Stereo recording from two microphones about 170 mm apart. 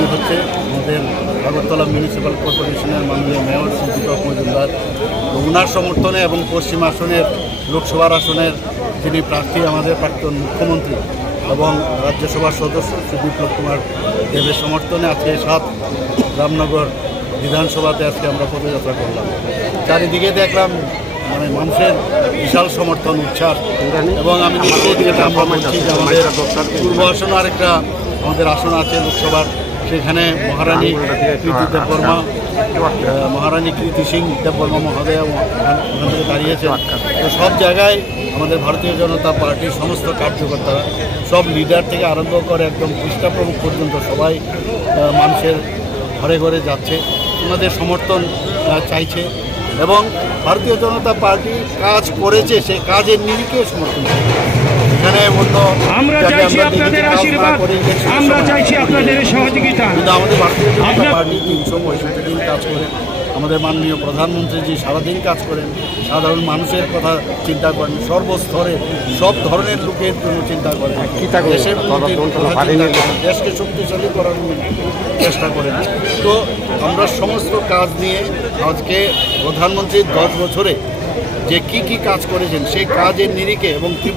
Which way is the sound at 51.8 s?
10° right (ahead or behind).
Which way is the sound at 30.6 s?
5° right (ahead or behind).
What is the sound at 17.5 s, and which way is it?
Speech, 10° right (ahead or behind).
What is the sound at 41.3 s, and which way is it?
Speech, 5° right (ahead or behind).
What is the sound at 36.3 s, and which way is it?
Speech, 10° right (ahead or behind).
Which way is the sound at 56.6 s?
5° left (ahead or behind).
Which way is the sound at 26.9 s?
5° right (ahead or behind).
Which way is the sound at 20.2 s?
10° right (ahead or behind).